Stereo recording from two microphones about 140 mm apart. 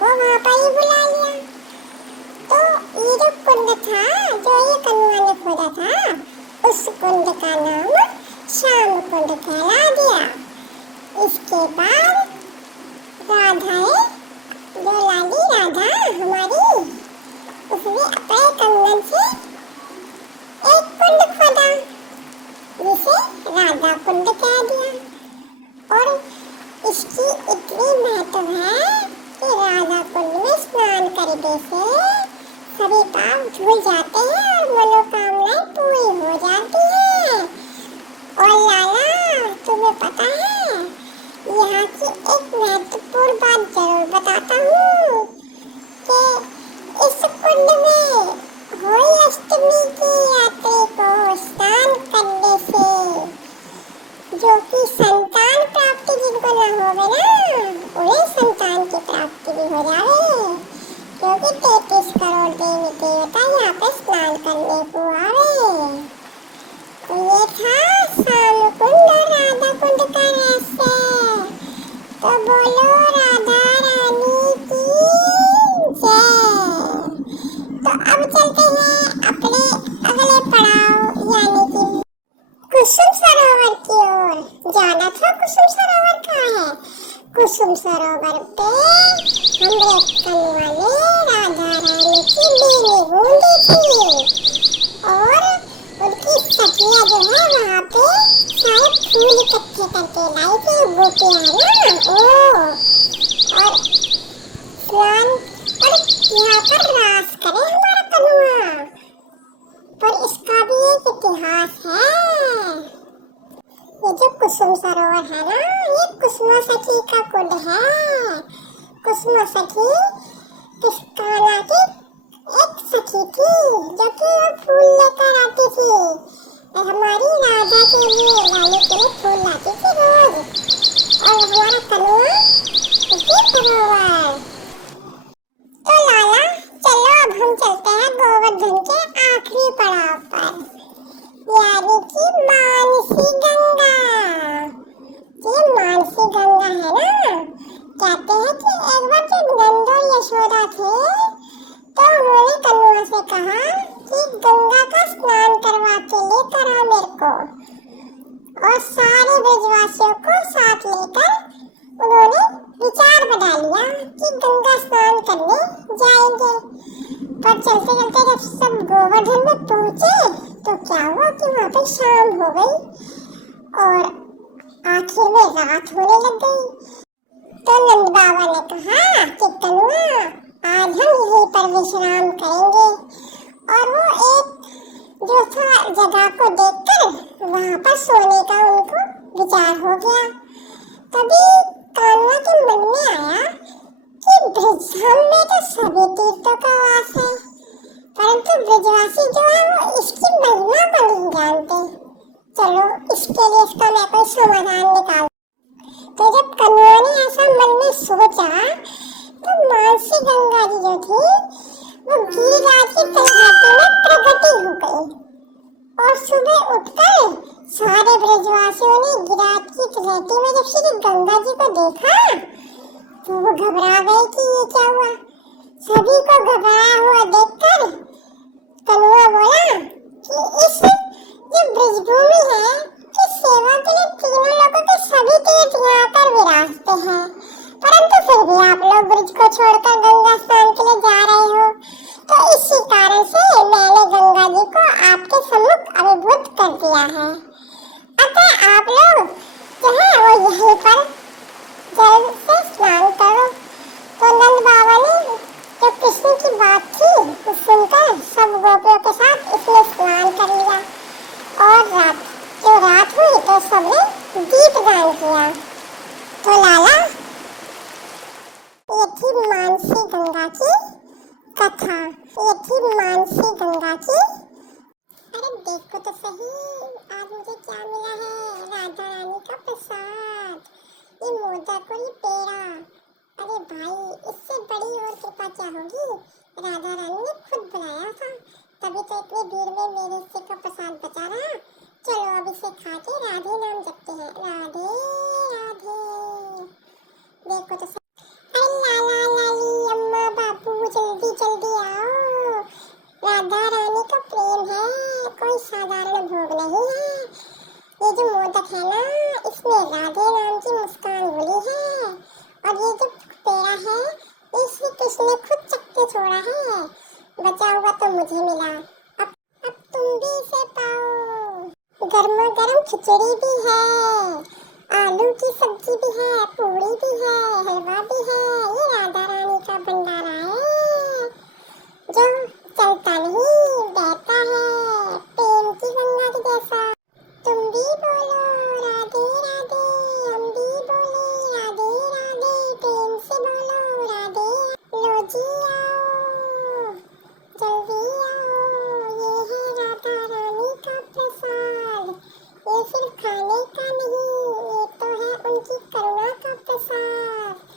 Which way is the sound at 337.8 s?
55° right (ahead or behind).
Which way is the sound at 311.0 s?
30° right (ahead or behind).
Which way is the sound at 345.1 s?
50° right (ahead or behind).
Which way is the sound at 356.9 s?
30° right (ahead or behind).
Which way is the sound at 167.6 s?
45° right (ahead or behind).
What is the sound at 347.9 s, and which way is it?
Child singing, 55° right (ahead or behind).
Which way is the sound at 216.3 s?
40° right (ahead or behind).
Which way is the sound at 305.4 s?
25° right (ahead or behind).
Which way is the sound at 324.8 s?
25° right (ahead or behind).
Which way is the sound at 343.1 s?
50° right (ahead or behind).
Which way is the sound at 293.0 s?
55° right (ahead or behind).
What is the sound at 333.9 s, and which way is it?
Child singing, 30° right (ahead or behind).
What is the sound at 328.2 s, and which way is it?
Baby cry, 25° right (ahead or behind).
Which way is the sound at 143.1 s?
45° right (ahead or behind).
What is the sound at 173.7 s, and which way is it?
Babbling, 40° right (ahead or behind).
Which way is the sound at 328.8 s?
25° right (ahead or behind).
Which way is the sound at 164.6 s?
40° right (ahead or behind).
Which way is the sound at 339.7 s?
60° right (ahead or behind).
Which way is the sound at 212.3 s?
40° right (ahead or behind).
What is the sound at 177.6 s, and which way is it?
A child's voice, 45° right (ahead or behind).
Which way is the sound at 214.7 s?
45° right (ahead or behind).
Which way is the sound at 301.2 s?
20° right (ahead or behind).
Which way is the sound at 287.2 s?
25° right (ahead or behind).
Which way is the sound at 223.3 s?
45° right (ahead or behind).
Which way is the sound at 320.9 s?
35° right (ahead or behind).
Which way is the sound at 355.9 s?
25° right (ahead or behind).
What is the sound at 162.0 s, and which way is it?
A child's voice, 40° right (ahead or behind).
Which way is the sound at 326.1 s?
25° right (ahead or behind).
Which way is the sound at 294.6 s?
55° right (ahead or behind).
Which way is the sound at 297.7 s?
35° right (ahead or behind).